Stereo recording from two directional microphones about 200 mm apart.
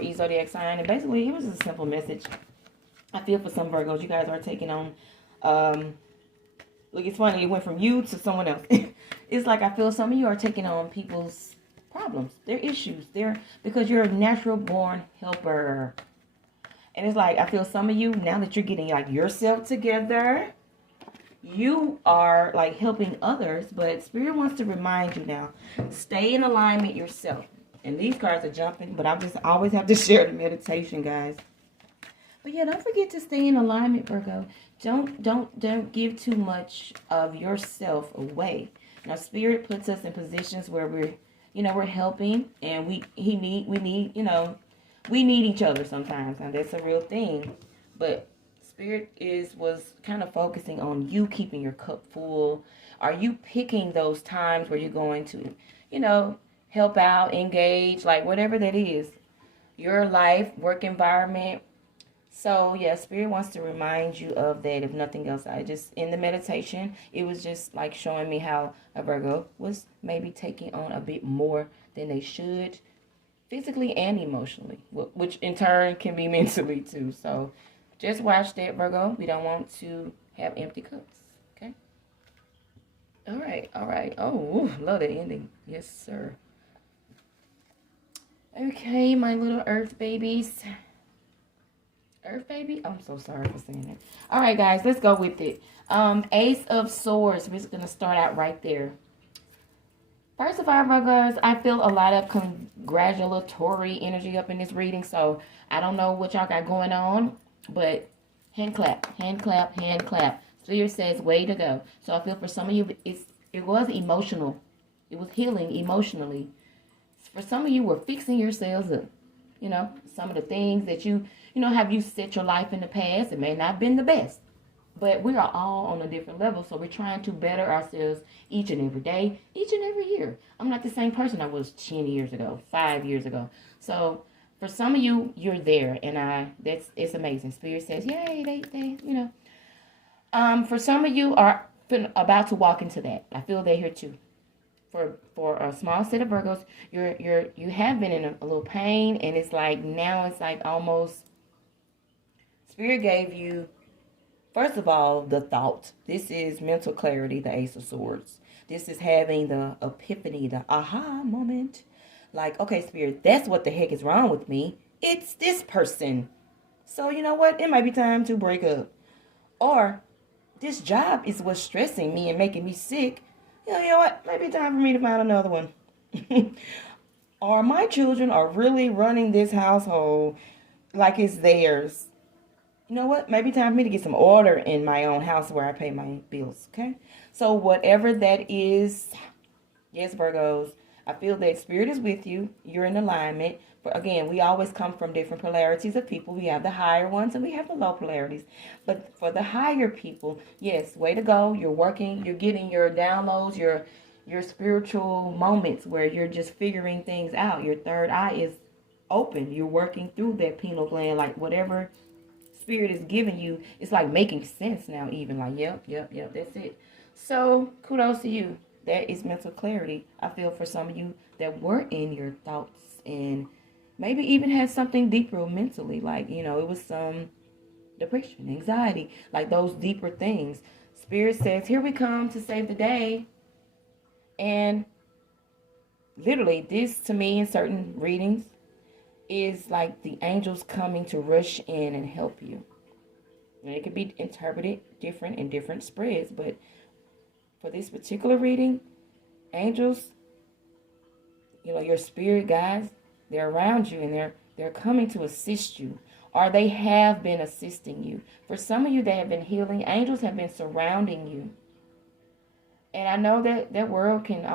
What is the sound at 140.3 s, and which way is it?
Speech, 35° right (ahead or behind).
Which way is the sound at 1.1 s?
25° right (ahead or behind).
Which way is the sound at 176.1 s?
40° right (ahead or behind).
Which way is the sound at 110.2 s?
25° right (ahead or behind).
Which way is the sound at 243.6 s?
40° right (ahead or behind).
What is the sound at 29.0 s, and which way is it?
Speech, 20° right (ahead or behind).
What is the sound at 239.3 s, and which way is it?
Speech, 35° right (ahead or behind).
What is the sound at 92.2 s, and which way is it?
A woman's voice, 50° right (ahead or behind).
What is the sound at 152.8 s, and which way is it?
Speech, 40° right (ahead or behind).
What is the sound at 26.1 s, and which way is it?
Speech, 60° right (ahead or behind).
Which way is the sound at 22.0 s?
40° right (ahead or behind).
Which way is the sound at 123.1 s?
30° right (ahead or behind).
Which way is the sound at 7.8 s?
25° right (ahead or behind).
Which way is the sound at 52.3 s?
50° right (ahead or behind).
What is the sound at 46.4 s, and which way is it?
Speech, 45° right (ahead or behind).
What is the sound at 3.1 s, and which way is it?
Speech, 30° right (ahead or behind).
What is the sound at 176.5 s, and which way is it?
Speech, 40° right (ahead or behind).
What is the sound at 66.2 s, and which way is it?
Speech, 40° right (ahead or behind).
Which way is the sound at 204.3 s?
35° right (ahead or behind).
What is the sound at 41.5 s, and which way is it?
Speech, 30° right (ahead or behind).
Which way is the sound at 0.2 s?
40° right (ahead or behind).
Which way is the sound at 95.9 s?
30° right (ahead or behind).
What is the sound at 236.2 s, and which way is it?
Speech, 40° right (ahead or behind).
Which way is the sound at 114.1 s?
25° right (ahead or behind).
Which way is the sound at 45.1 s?
30° right (ahead or behind).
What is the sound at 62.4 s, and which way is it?
Speech, 45° right (ahead or behind).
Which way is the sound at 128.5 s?
30° right (ahead or behind).